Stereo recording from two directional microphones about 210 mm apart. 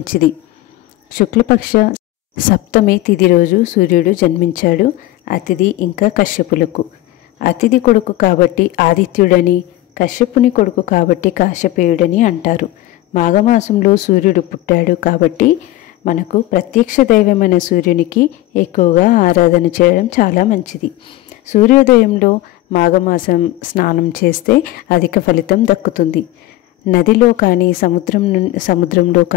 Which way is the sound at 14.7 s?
40° left (ahead or behind).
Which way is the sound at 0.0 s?
40° left (ahead or behind).